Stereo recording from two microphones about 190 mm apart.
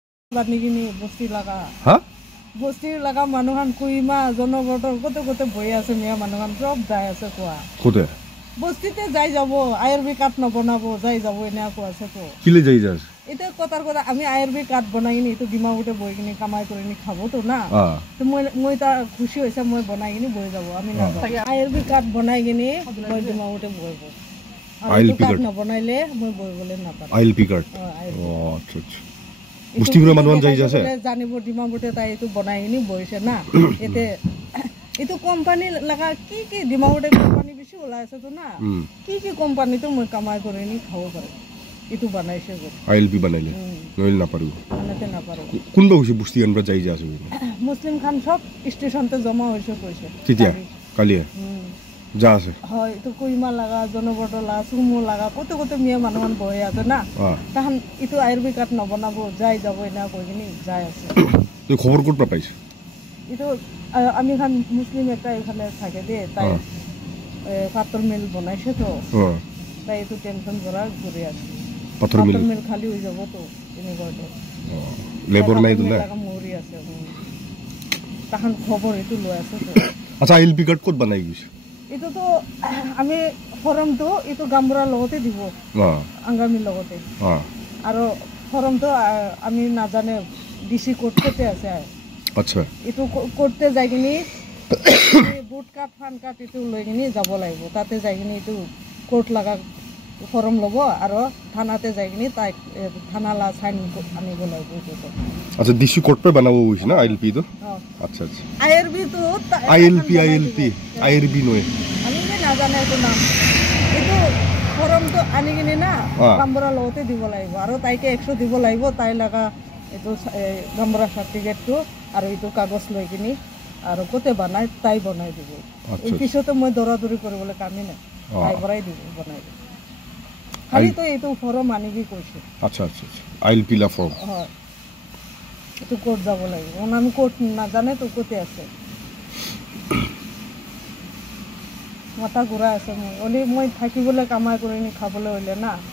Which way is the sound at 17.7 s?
35° right (ahead or behind).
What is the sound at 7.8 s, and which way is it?
Speech, 30° right (ahead or behind).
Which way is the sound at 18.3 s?
15° right (ahead or behind).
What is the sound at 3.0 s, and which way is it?
Speech, 25° right (ahead or behind).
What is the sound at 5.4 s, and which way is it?
Speech, 20° right (ahead or behind).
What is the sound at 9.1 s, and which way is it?
Speech, 25° right (ahead or behind).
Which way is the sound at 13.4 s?
20° right (ahead or behind).